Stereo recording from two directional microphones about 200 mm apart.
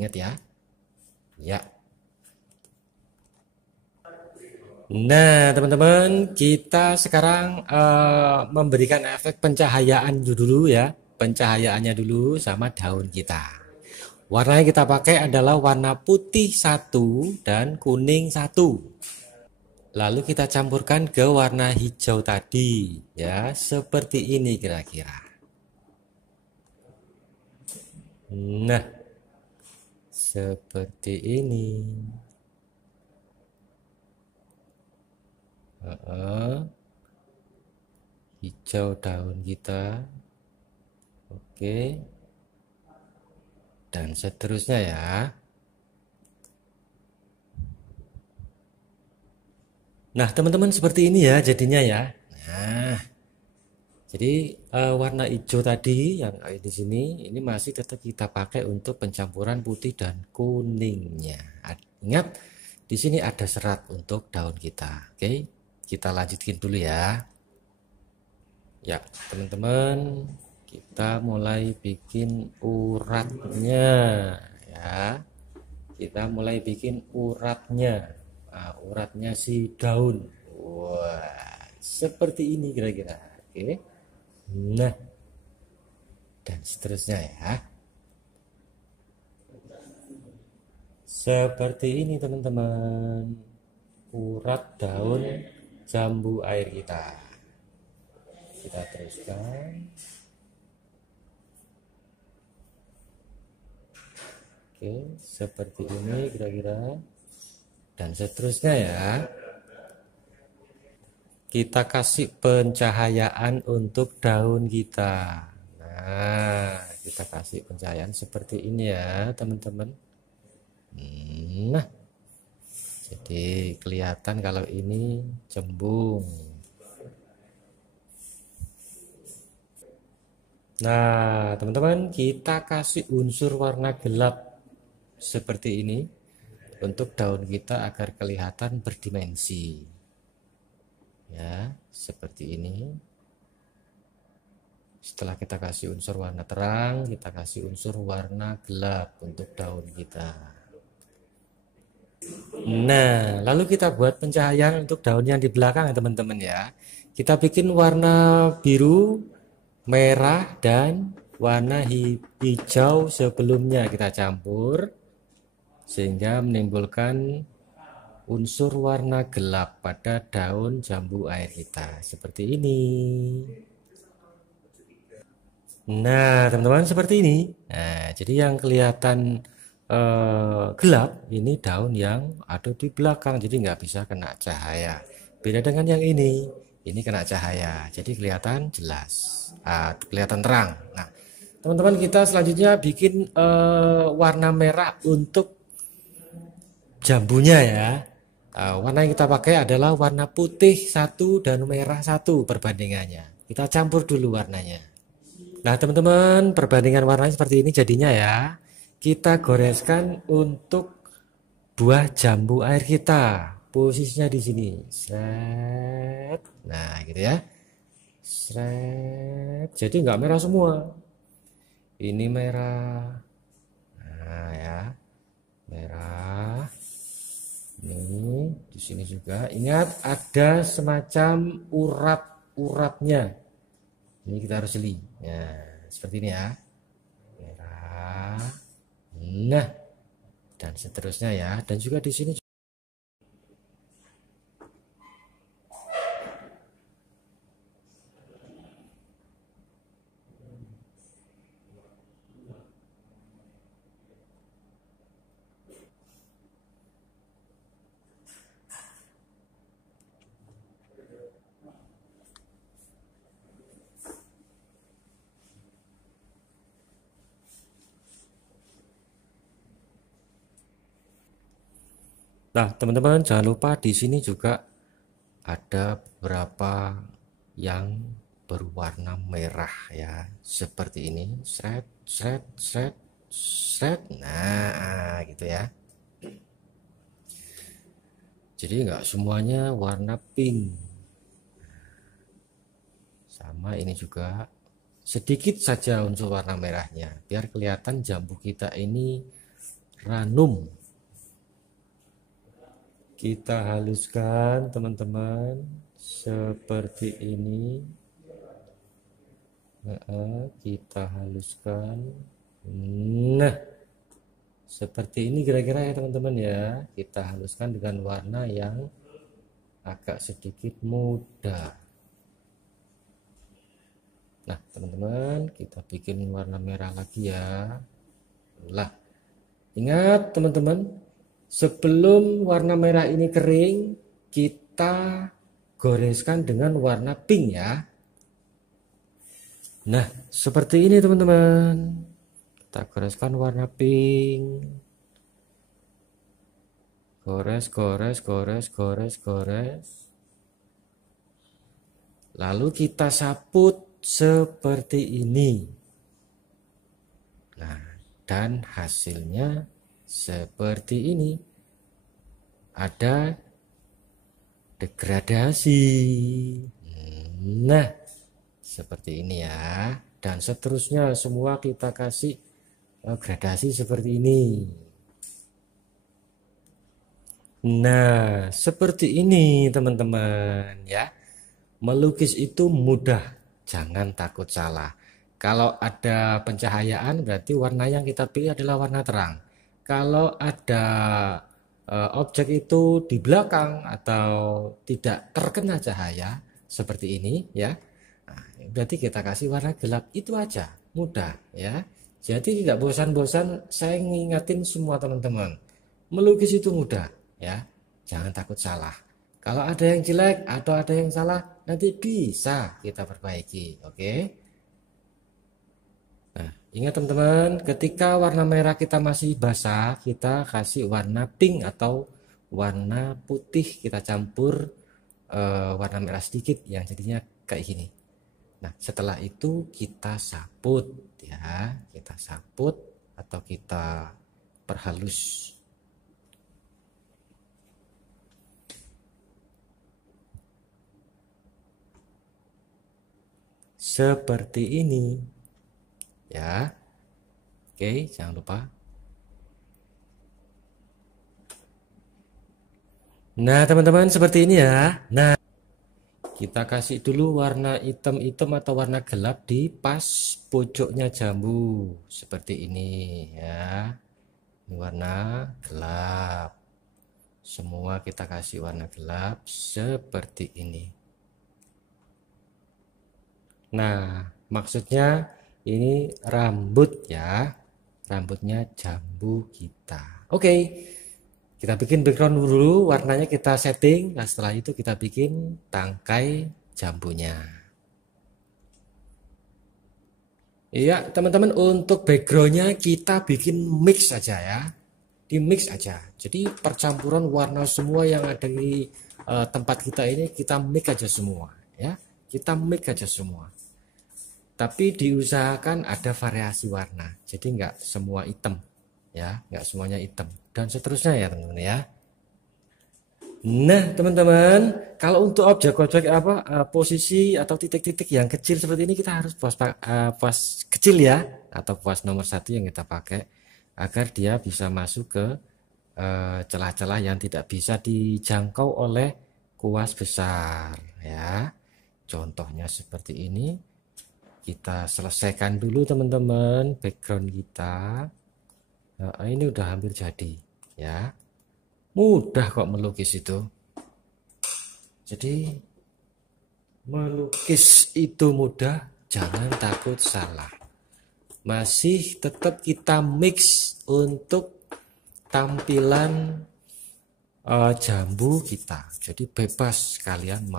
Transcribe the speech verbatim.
Ingat ya. Ya. Nah, teman-teman, kita sekarang uh, memberikan efek pencahayaan dulu ya. Pencahayaannya dulu sama daun kita. Warna yang kita pakai adalah warna putih satu dan kuning satu. Lalu kita campurkan ke warna hijau tadi ya, seperti ini kira-kira. Nah, seperti ini. Uh-uh. Hijau daun kita. Oke. Dan seterusnya ya. Nah, teman-teman, seperti ini ya jadinya ya. Nah, jadi uh, warna hijau tadi yang ada di sini ini masih tetap kita pakai untuk pencampuran putih dan kuningnya. Ingat, di sini ada serat untuk daun kita. Oke, kita lanjutkan dulu ya. Ya, teman-teman, kita mulai bikin uratnya ya. Kita mulai bikin uratnya. Nah, uratnya si daun. Wah, seperti ini kira-kira. Oke. Nah, dan seterusnya ya. Seperti ini teman-teman, urat daun jambu air kita. Kita teruskan. Oke, seperti ini kira-kira. Dan seterusnya ya. Kita kasih pencahayaan untuk daun kita. Nah, kita kasih pencahayaan seperti ini ya teman-teman. Nah, jadi kelihatan kalau ini cembung. Nah, teman-teman, kita kasih unsur warna gelap seperti ini untuk daun kita agar kelihatan berdimensi. Ya, seperti ini. Setelah kita kasih unsur warna terang, kita kasih unsur warna gelap untuk daun kita. Nah, lalu kita buat pencahayaan untuk daun yang di belakang ya teman-teman ya. Kita bikin warna biru, merah, dan warna hijau sebelumnya kita campur sehingga menimbulkan unsur warna gelap pada daun jambu air kita seperti ini. Nah, teman-teman, seperti ini. Nah, jadi yang kelihatan eh, gelap ini daun yang ada di belakang, jadi nggak bisa kena cahaya. Beda dengan yang ini, ini kena cahaya, jadi kelihatan jelas, ah, kelihatan terang. Nah, teman-teman, kita selanjutnya bikin eh, warna merah untuk jambunya ya. Uh, warna yang kita pakai adalah warna putih satu dan merah satu perbandingannya. Kita campur dulu warnanya. Nah, teman-teman, perbandingan warnanya seperti ini jadinya ya. Kita goreskan untuk buah jambu air kita. Posisinya di sini. Set. Nah, gitu ya. Set. Jadi nggak merah semua. Ini merah. Nah, ya. Merah. Ini di sini juga. Ingat, ada semacam urat-uratnya. Ini kita harus jeli. Ya, seperti ini ya. Merah. Nah, dan seterusnya ya. Dan juga di sini. Nah, teman-teman, jangan lupa di sini juga ada beberapa yang berwarna merah ya, seperti ini. Sret, sret, sret, sret. Nah, gitu ya. Jadi nggak semuanya warna pink. Sama ini juga sedikit saja unsur warna merahnya biar kelihatan jambu kita ini ranum. Kita haluskan teman-teman seperti ini. Nah, kita haluskan. Nah, seperti ini kira-kira ya teman-teman ya. Kita haluskan dengan warna yang agak sedikit muda. Nah teman-teman, kita bikin warna merah lagi ya. Lah, ingat teman-teman, sebelum warna merah ini kering, kita goreskan dengan warna pink ya. Nah, seperti ini teman-teman. Kita goreskan warna pink. Gores, gores, gores, gores, gores. Lalu kita saput seperti ini. Nah, dan hasilnya seperti ini. Ada degradasi. Nah, seperti ini ya. Dan seterusnya semua kita kasih gradasi seperti ini. Nah, seperti ini teman-teman ya. Melukis itu mudah, jangan takut salah. Kalau ada pencahayaan berarti warna yang kita pilih adalah warna terang. Kalau ada e, objek itu di belakang atau tidak terkena cahaya seperti ini ya, nah, berarti kita kasih warna gelap. Itu aja, mudah ya. Jadi tidak bosan-bosan, saya ngingetin semua teman-teman, melukis itu mudah ya, jangan takut salah. Kalau ada yang jelek atau ada yang salah, nanti bisa kita perbaiki, oke? Nah, ingat teman-teman, ketika warna merah kita masih basah, kita kasih warna pink atau warna putih, kita campur uh, warna merah sedikit yang jadinya kayak gini. Nah, setelah itu kita saput ya, kita saput atau kita perhalus. Seperti ini ya. Oke, jangan lupa. Nah teman-teman, seperti ini ya. Nah, kita kasih dulu warna hitam-hitam atau warna gelap di pas pojoknya jambu seperti ini ya. Ini warna gelap. Semua kita kasih warna gelap seperti ini. Nah, maksudnya ini rambut ya, rambutnya jambu kita. Oke, kita bikin background dulu, warnanya kita setting. Nah, setelah itu kita bikin tangkai jambunya. Iya, teman-teman, untuk backgroundnya kita bikin mix saja ya, di mix aja. Jadi percampuran warna semua yang ada di uh, tempat kita ini kita mix aja semua ya, kita mix aja semua. Tapi diusahakan ada variasi warna, jadi nggak semua hitam ya, nggak semuanya hitam dan seterusnya ya teman-teman ya. Nah teman-teman, kalau untuk objek-objek apa uh, posisi atau titik-titik yang kecil seperti ini kita harus puas uh, puas kecil ya, atau puas nomor satu yang kita pakai agar dia bisa masuk ke celah-celah uh, yang tidak bisa dijangkau oleh kuas besar ya. Contohnya seperti ini. Kita selesaikan dulu teman-teman background kita. Nah, ini udah hampir jadi ya. Mudah kok melukis itu. Jadi melukis itu mudah, jangan takut salah. Masih tetap kita mix untuk tampilan uh, jambu kita. Jadi bebas kalian mau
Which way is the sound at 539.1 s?
55° right (ahead or behind).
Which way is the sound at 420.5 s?
55° right (ahead or behind).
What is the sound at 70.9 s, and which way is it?
Speech, 55° right (ahead or behind).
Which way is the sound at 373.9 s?
55° right (ahead or behind).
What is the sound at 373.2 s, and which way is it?
Speech, 55° right (ahead or behind).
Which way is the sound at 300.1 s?
60° right (ahead or behind).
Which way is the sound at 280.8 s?
55° right (ahead or behind).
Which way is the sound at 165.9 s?
55° right (ahead or behind).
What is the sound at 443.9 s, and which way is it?
Speech, 60° right (ahead or behind).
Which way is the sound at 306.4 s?
50° right (ahead or behind).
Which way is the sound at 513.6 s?
55° right (ahead or behind).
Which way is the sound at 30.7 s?
50° right (ahead or behind).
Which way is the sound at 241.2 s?
60° right (ahead or behind).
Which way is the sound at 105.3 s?
45° right (ahead or behind).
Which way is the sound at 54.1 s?
50° right (ahead or behind).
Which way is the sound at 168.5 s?
55° right (ahead or behind).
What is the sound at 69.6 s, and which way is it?
Speech, 55° right (ahead or behind).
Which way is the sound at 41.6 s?
55° right (ahead or behind).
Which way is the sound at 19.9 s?
45° right (ahead or behind).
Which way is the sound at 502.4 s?
60° right (ahead or behind).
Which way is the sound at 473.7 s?
55° right (ahead or behind).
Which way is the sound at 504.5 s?
60° right (ahead or behind).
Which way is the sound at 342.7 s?
60° right (ahead or behind).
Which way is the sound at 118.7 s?
50° right (ahead or behind).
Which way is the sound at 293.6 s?
55° right (ahead or behind).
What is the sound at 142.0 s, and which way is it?
Speech, 50° right (ahead or behind).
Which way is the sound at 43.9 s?
55° right (ahead or behind).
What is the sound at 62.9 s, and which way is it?
Speech, 50° right (ahead or behind).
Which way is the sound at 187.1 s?
55° right (ahead or behind).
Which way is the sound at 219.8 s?
50° right (ahead or behind).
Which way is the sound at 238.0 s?
50° right (ahead or behind).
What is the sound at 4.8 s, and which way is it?
Mantra, 45° right (ahead or behind).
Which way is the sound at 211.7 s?
55° right (ahead or behind).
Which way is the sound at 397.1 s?
55° right (ahead or behind).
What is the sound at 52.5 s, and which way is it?
Cattle, 50° right (ahead or behind).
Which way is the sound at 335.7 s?
50° right (ahead or behind).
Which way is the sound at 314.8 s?
45° right (ahead or behind).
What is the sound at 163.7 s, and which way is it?
Speech, 55° right (ahead or behind).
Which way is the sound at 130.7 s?
50° right (ahead or behind).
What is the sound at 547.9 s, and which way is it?
Speech, 60° right (ahead or behind).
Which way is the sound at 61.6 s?
55° right (ahead or behind).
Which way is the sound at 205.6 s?
50° right (ahead or behind).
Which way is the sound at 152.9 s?
45° right (ahead or behind).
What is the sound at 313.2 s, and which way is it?
Speech, 45° right (ahead or behind).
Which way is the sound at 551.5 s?
50° right (ahead or behind).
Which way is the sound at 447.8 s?
60° right (ahead or behind).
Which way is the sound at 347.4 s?
55° right (ahead or behind).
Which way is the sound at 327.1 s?
50° right (ahead or behind).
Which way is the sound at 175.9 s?
55° right (ahead or behind).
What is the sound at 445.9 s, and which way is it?
Clicking, 60° right (ahead or behind).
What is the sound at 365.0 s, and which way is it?
Speech, 55° right (ahead or behind).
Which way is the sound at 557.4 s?
55° right (ahead or behind).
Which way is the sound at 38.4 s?
50° right (ahead or behind).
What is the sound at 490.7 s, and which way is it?
Speech, 55° right (ahead or behind).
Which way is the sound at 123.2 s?
50° right (ahead or behind).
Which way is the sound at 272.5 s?
60° right (ahead or behind).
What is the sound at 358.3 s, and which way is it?
Speech, 55° right (ahead or behind).